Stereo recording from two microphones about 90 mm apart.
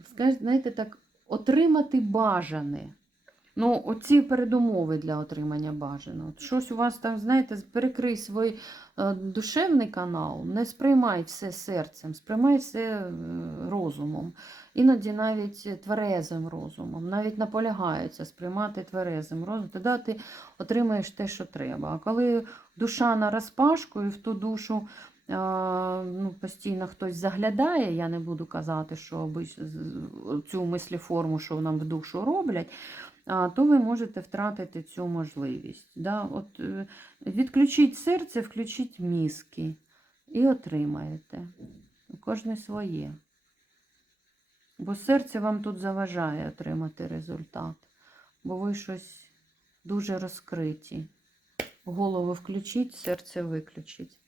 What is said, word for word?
знаєте, так, отримати бажане. Ну, оці передумови для отримання бажаного. Щось у вас там, знаєте, перекрий свій е, душевний канал, не сприймай все серцем, сприймай все е, розумом. Іноді навіть тверезим розумом, навіть наполягаються сприймати тверезим розумом. Тоді ти отримаєш те, що треба. А коли душа на розпашку і в ту душу е, ну, постійно хтось заглядає, я не буду казати, що цю мислеформу, що нам в душу роблять, то ви можете втратити цю можливість. Да? От, відключіть серце, включіть мізки і отримаєте. Кожне своє. Бо серце вам тут заважає отримати результат. Бо ви щось дуже розкриті. Голову включіть, серце виключіть.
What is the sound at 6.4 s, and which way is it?
A woman's voice, 35° right (ahead or behind).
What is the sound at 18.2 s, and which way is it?
Speech, 40° right (ahead or behind).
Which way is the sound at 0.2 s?
55° right (ahead or behind).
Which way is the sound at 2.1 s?
25° right (ahead or behind).